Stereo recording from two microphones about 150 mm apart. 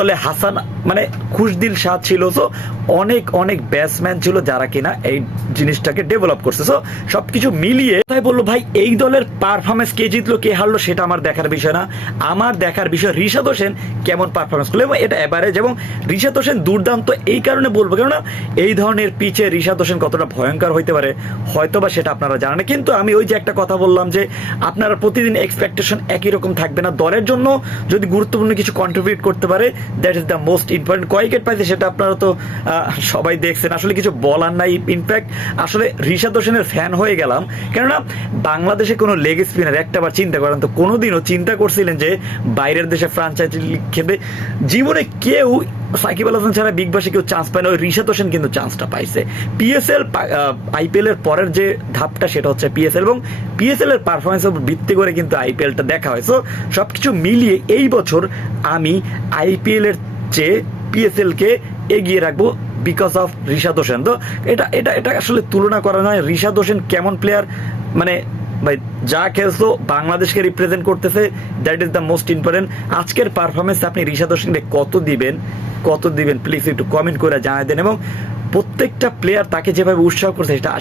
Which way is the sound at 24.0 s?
10° right (ahead or behind).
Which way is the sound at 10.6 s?
10° right (ahead or behind).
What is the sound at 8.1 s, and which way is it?
Speech, 40° right (ahead or behind).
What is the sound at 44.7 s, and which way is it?
Speech, centre (ahead or behind).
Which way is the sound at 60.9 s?
5° right (ahead or behind).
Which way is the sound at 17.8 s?
35° right (ahead or behind).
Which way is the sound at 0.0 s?
15° right (ahead or behind).